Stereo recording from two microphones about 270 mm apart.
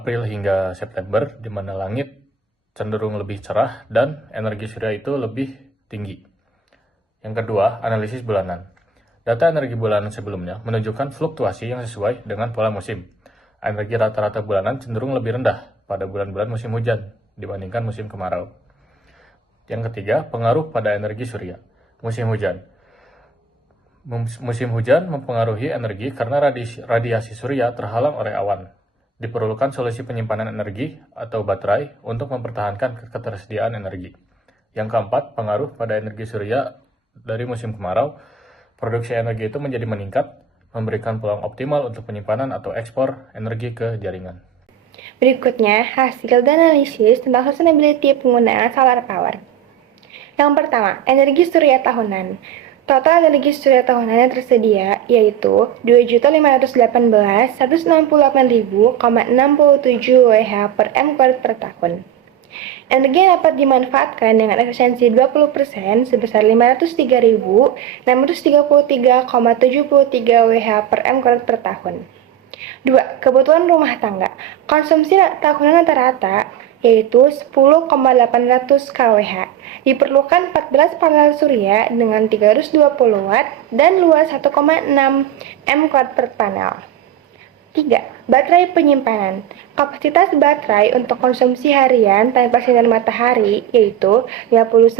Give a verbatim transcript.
April hingga September, di mana langit cenderung lebih cerah dan energi surya itu lebih tinggi. Yang kedua, analisis bulanan. Data energi bulanan sebelumnya menunjukkan fluktuasi yang sesuai dengan pola musim. Energi rata-rata bulanan cenderung lebih rendah pada bulan-bulan musim hujan dibandingkan musim kemarau. Yang ketiga, pengaruh pada energi surya. Musim hujan. Musim hujan mempengaruhi energi karena radiasi, radiasi surya terhalang oleh awan. Diperlukan solusi penyimpanan energi atau baterai untuk mempertahankan ketersediaan energi. Yang keempat, pengaruh pada energi surya dari musim kemarau. Produksi energi itu menjadi meningkat, memberikan peluang optimal untuk penyimpanan atau ekspor energi ke jaringan. Berikutnya, hasil dan analisis tentang sustainability penggunaan solar power. Yang pertama, energi surya tahunan. Total energi surya tahunan yang tersedia yaitu dua juta lima ratus delapan belas ribu seratus enam puluh delapan ribu enam puluh tujuh watt per M kuadrat per tahun. Energi yang dapat dimanfaatkan dengan efisiensi dua puluh persen sebesar lima ratus tiga ribu enam ratus tiga puluh tiga koma tujuh tiga watt per M kuadrat per tahun. Dua. Kebutuhan rumah tangga. Konsumsi tahunan rata-rata yaitu sepuluh koma delapan ratus kilowatt. Diperlukan empat belas panel surya dengan tiga ratus dua puluh watt dan luas satu koma enam M kuadrat per panel. Tiga. Baterai penyimpanan. Kapasitas baterai untuk konsumsi harian tanpa sinar matahari yaitu lima puluh sembilan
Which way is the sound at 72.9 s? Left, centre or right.
Centre.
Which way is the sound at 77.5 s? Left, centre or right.
Centre.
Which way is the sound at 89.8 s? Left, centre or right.
Centre.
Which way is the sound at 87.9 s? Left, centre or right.
Centre.